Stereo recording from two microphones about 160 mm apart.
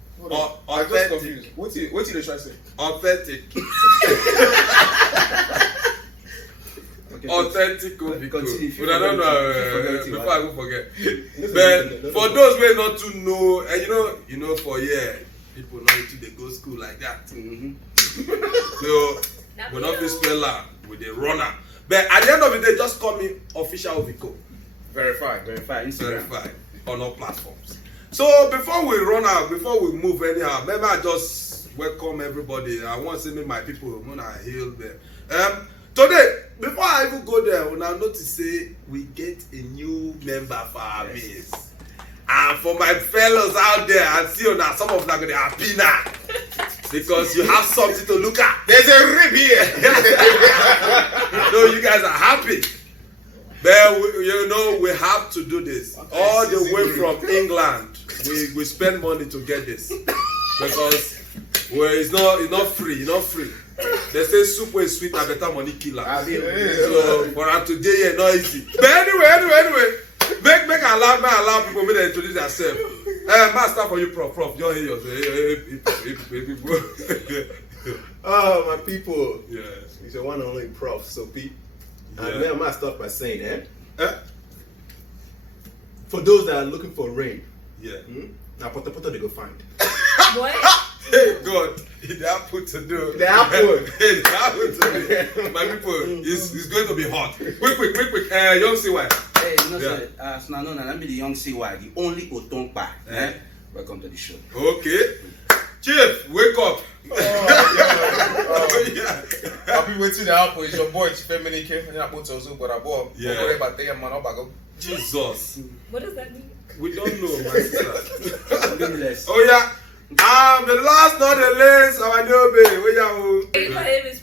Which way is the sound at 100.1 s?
15° right (ahead or behind).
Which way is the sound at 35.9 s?
Centre (ahead or behind).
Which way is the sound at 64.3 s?
Centre (ahead or behind).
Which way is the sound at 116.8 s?
Centre (ahead or behind).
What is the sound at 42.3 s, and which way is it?
A man's voice, centre (ahead or behind).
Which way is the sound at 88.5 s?
20° left (ahead or behind).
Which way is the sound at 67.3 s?
Centre (ahead or behind).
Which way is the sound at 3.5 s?
15° right (ahead or behind).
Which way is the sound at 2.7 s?
Centre (ahead or behind).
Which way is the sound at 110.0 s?
25° right (ahead or behind).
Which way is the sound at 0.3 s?
Centre (ahead or behind).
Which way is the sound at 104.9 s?
Centre (ahead or behind).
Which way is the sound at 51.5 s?
Centre (ahead or behind).